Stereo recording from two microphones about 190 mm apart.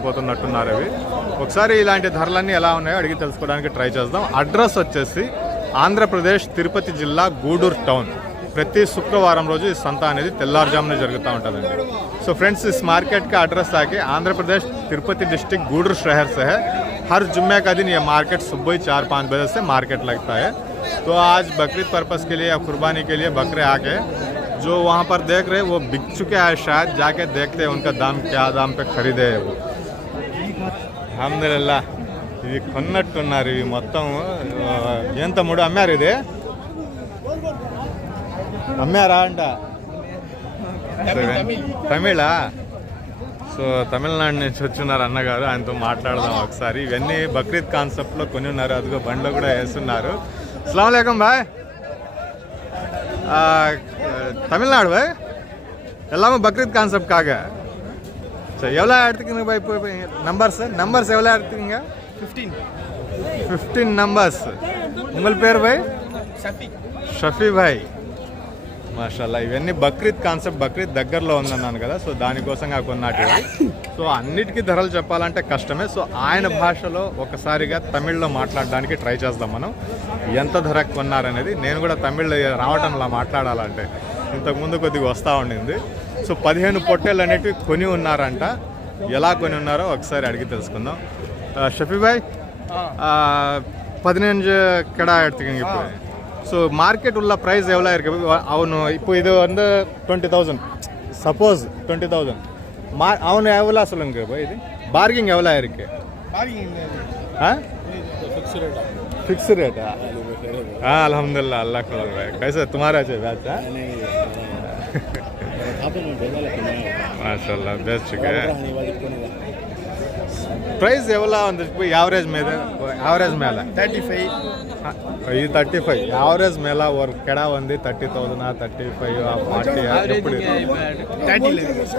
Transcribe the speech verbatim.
పోతున్నట్టున్నారు అవి. ఒకసారి ఇలాంటి ధరలన్నీ ఎలా ఉన్నాయో అడిగి తెలుసుకోవడానికి ట్రై చేద్దాం. అడ్రస్ వచ్చేసి ఆంధ్రప్రదేశ్ తిరుపతి జిల్లా గూడూరు టౌన్. ప్రతి శుక్రవారం రోజు ఈ సంత అనేది తెల్లారుజామున జరుగుతూ ఉంటుందండి. సో फ्रेंड्स इस मार्केट का एड्रेस आके आंध्र प्रदेश तिरुपति डिस्ट्रिक्ट गूडूर शहर से है. हर जुम्मे का दिन ये मार्केट सुबह चार पाँच बजे से मार्केट लगता है. तो आज बकरीद पर्पज़ के लिए या कुर्बानी के लिए बकरे आके जो वहाँ पर देख रहे वो बिक चुके हैं, शायद जाके देखते हैं उनका दाम क्या दाम पे खरीदे है वो. అల్హమ్దులిల్లాహ్ ఇవి కొన్నట్టున్నారు. ఇవి మొత్తం ఎంత మూడు అమ్మారు? ఇది అమ్మారా అంట? తమిళా? సో తమిళనాడు నుంచి వచ్చున్నారు అన్నగారు, ఆయనతో మాట్లాడదాం ఒకసారి. ఇవన్నీ బక్రీద్ కాన్సెప్ట్లో కొని ఉన్నారు, అదిగో బండ్లో కూడా వేస్తున్నారు. అస్సలాము అలైకుం భాయ్. తమిళనాడు భాయ్ எல்லாமே பக்ரீத் கான்செப்ட்காக. சரி, எவ்வளோ எடுத்துக்கீங்க பாய்? இப்போ நம்பர்ஸ் நம்பர்ஸ் எவ்வளோ எடுத்துக்கீங்க? Fifteen fifteen numbers. உங்கள் பேர் பாய்? షఫీ. షఫీ భాయ్, మాషాల్లా. ఇవన్నీ బక్రీద్ కాన్సెప్ట్, బక్రీద్ దగ్గరలో ఉందన్నాను కదా, సో దానికోసంగా కొన్నాటివి. సో అన్నిటికీ ధరలు చెప్పాలంటే కష్టమే. సో ఆయన భాషలో ఒకసారిగా తమిళ్లో మాట్లాడడానికి ట్రై చేద్దాం మనం. ఎంత ధరకు కొన్నారనేది. నేను కూడా తమిళ్ రావటంలా మాట్లాడాలంటే ఇంతకుముందు కొద్దిగా వస్తూ ఉండింది. సో పదిహేను పొట్టేళ్ళు అనేటివి కొని ఉన్నారంట. ఎలా కొని ఉన్నారో ఒకసారి అడిగి తెలుసుకుందాం. షఫీ భాయ్, பதினஞ்சு கடா எடுத்துக்கோங்க இப்போ. ஸோ மார்க்கெட் உள்ள ப்ரைஸ் எவ்வளோ இருக்குது? அவனு இப்போ இது வந்து twenty thousand suppose twenty thousand மா அவனு எவ்வளோ சொல்லுங்க இப்போ? இது பார்கிங் எவ்வளோ இருக்குது? ஆ फिक्स रेट है? हाँ अल्हम्दुलिल्लाह, अल्लाह का शुक्र है. कैसे तुम्हारा चाहिए बैच? माशाल्लाह बेच चुके हैं. ప్రైస్ ఎవలా ఉంది యావరేజ్ మీద? Average Mela thirty five. ఇది థర్టీ ఫైవ్ యావరేజ్ మేళ. ఒక కెడా ఉంది thirty thousand, thirty five, forty, ఎప్పుడు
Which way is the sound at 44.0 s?
Centre (ahead or behind).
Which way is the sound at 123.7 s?
60° left (ahead or behind).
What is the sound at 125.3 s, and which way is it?
A man's voice, 15° left (ahead or behind).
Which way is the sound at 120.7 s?
Centre (ahead or behind).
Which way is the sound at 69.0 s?
Centre (ahead or behind).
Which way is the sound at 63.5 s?
10° left (ahead or behind).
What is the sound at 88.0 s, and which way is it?
A man's voice, centre (ahead or behind).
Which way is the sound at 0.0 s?
10° right (ahead or behind).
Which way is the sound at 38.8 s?
15° left (ahead or behind).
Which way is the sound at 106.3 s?
40° left (ahead or behind).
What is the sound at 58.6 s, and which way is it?
A man's voice, 5° left (ahead or behind).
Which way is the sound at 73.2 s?
55° right (ahead or behind).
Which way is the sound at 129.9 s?
60° left (ahead or behind).